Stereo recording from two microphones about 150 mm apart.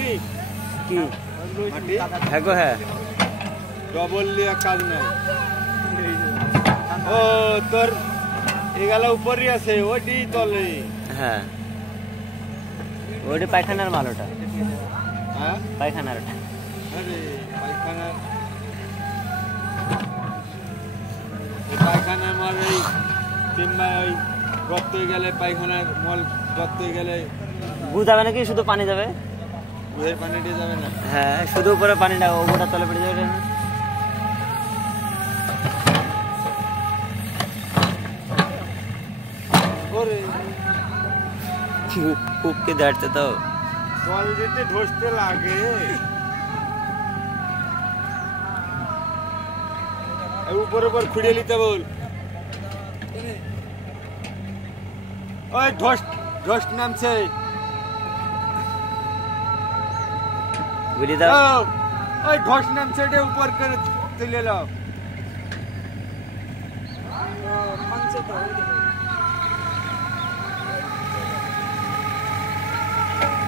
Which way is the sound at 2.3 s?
15° right (ahead or behind).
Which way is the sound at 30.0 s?
35° left (ahead or behind).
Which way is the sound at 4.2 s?
35° left (ahead or behind).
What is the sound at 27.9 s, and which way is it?
Speech, 15° left (ahead or behind).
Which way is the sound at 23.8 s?
40° left (ahead or behind).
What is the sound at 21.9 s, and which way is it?
Boat, 40° left (ahead or behind).